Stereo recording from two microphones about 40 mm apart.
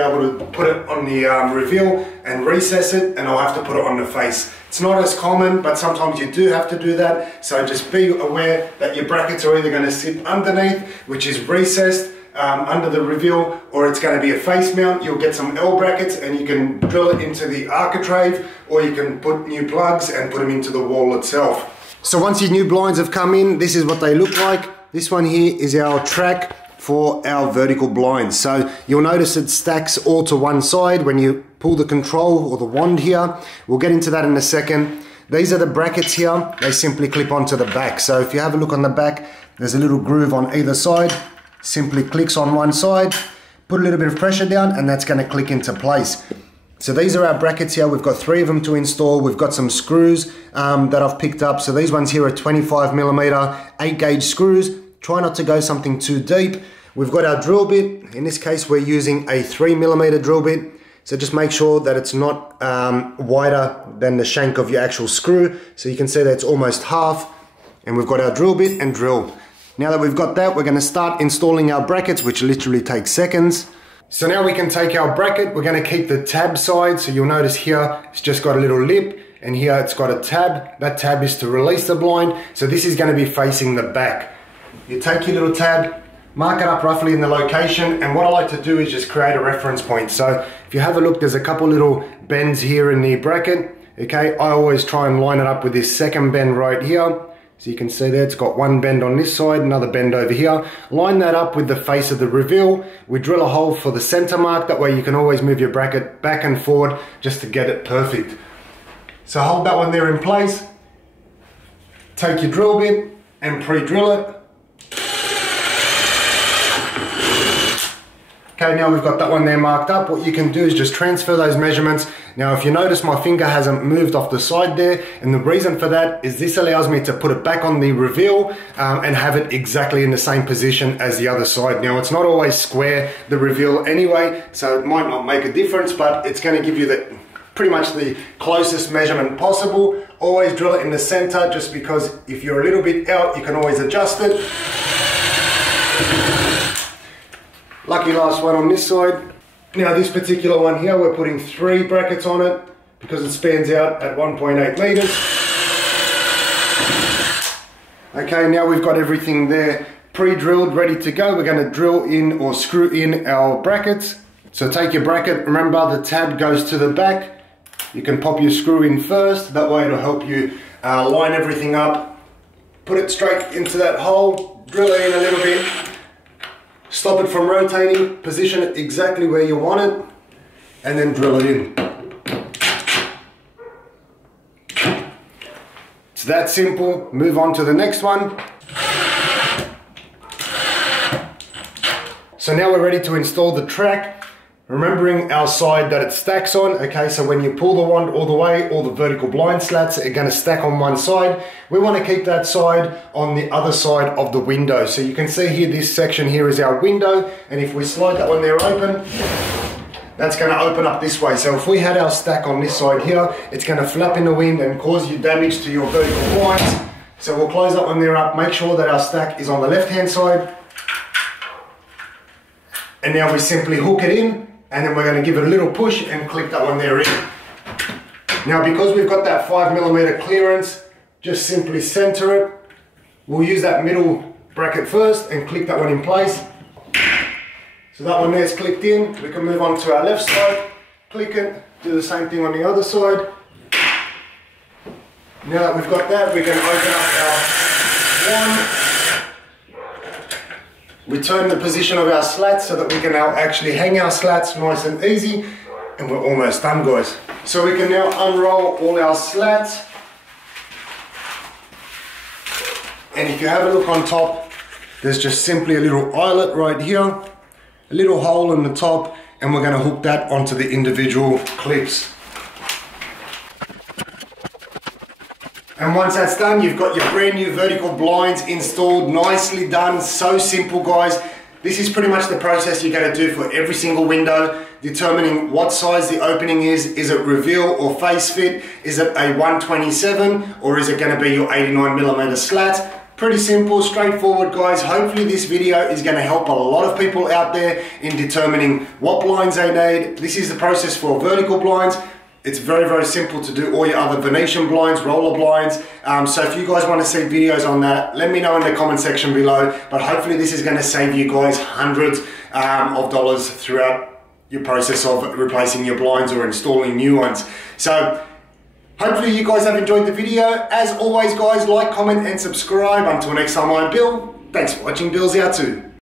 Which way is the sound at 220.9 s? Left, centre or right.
Centre.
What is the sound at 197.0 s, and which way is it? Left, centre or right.
Speech, right.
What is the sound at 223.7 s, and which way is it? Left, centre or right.
A man's voice, centre.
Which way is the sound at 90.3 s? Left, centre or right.
Right.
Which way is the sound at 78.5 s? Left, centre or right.
Right.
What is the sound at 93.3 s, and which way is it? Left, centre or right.
Speech, right.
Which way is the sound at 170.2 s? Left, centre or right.
Centre.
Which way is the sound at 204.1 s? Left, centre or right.
Right.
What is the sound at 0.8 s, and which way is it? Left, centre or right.
A man's voice, centre.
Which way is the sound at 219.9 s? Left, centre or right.
Centre.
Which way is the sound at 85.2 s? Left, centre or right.
Centre.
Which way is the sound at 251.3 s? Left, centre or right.
Centre.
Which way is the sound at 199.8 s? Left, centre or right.
Right.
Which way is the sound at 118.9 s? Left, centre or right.
Right.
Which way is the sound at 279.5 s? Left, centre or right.
Centre.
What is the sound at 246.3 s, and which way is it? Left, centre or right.
Ratchet, centre.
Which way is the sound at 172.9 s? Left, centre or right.
Centre.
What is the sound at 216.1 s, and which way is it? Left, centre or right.
Speech, left.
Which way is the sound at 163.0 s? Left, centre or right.
Right.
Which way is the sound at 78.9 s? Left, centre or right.
Right.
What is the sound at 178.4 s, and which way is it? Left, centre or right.
Speech, right.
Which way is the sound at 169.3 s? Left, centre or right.
Right.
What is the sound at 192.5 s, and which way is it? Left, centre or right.
Speech, right.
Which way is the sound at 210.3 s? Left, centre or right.
Centre.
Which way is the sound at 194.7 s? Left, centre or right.
Centre.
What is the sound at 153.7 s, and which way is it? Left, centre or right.
Ratchet, centre.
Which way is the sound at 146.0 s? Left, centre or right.
Centre.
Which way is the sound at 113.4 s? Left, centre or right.
Centre.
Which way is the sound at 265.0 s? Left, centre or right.
Centre.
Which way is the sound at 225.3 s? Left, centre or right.
Centre.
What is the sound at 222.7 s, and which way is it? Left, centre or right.
Speech, centre.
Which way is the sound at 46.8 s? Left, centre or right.
Centre.